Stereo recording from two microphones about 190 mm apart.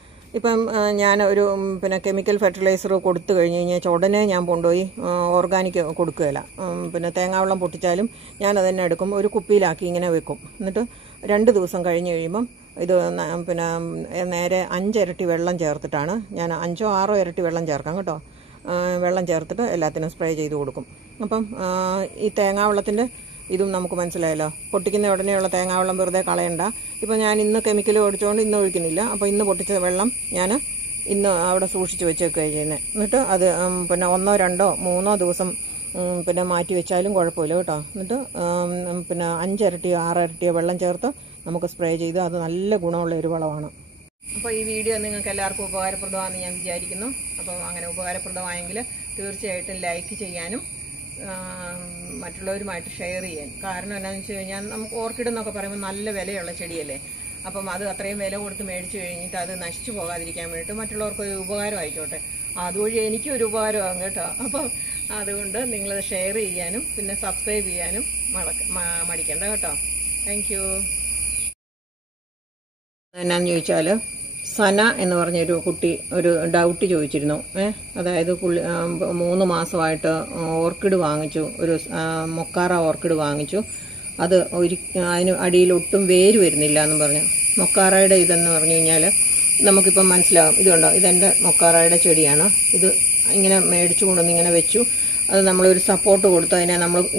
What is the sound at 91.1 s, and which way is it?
Speech, 20° right (ahead or behind).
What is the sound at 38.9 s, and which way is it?
Speech, 30° right (ahead or behind).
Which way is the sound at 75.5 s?
Centre (ahead or behind).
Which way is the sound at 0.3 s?
25° right (ahead or behind).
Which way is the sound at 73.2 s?
Centre (ahead or behind).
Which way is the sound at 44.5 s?
Centre (ahead or behind).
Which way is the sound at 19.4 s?
30° right (ahead or behind).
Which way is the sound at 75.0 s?
25° right (ahead or behind).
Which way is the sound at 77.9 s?
5° right (ahead or behind).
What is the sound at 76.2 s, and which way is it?
Speech, 30° right (ahead or behind).